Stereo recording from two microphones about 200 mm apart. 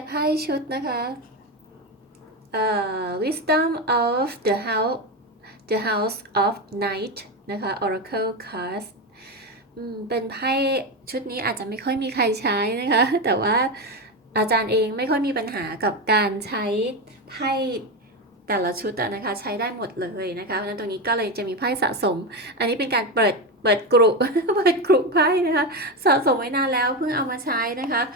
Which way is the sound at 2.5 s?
55° right (ahead or behind).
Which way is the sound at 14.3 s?
55° right (ahead or behind).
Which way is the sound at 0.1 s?
50° right (ahead or behind).